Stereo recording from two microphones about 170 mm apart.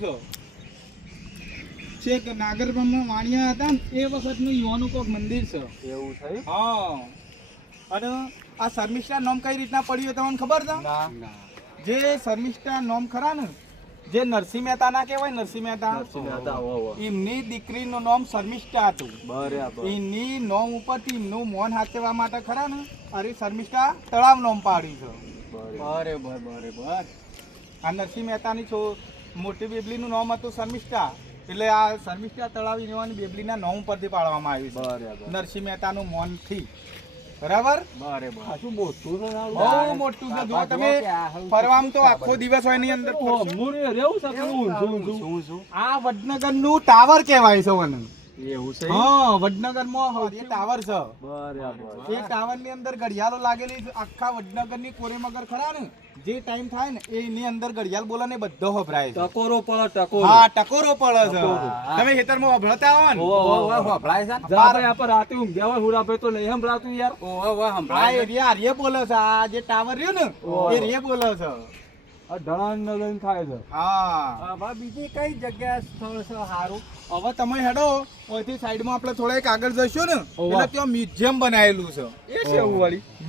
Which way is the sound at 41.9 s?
75° right (ahead or behind).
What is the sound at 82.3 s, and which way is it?
Speech, 90° right.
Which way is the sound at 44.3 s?
5° left (ahead or behind).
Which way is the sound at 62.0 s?
65° right (ahead or behind).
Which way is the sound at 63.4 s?
5° left (ahead or behind).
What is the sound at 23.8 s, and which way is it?
Speech, 25° right (ahead or behind).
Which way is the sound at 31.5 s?
Centre (ahead or behind).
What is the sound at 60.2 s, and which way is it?
Speech, 30° right (ahead or behind).